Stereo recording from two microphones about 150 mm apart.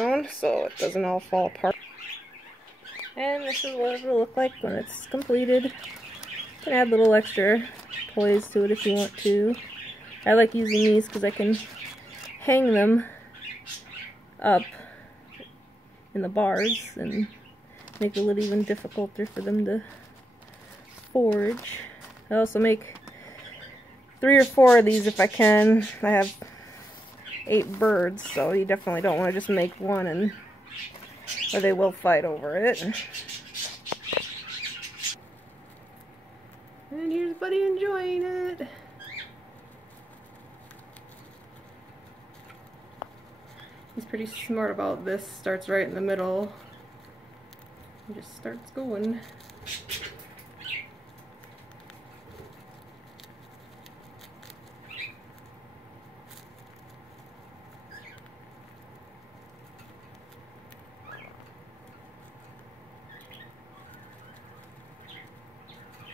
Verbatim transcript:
so it doesn't all fall apart. And this is what it'll look like when it's completed. You can add little extra toys to it if you want to. I like using these because I can hang them up in the bars and make it a little even difficulter for them to forge. I also make three or four of these if I can. I have eight birds, so you definitely don't want to just make one and or they will fight over it. And here's Buddy enjoying it. He's pretty smart about this. Starts right in the middle and just starts going.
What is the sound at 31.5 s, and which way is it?
Speech, 15° left (ahead or behind).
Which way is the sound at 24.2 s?
10° left (ahead or behind).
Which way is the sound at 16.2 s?
10° left (ahead or behind).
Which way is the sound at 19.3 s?
Centre (ahead or behind).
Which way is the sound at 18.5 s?
15° left (ahead or behind).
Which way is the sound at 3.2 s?
5° left (ahead or behind).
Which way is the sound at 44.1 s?
Centre (ahead or behind).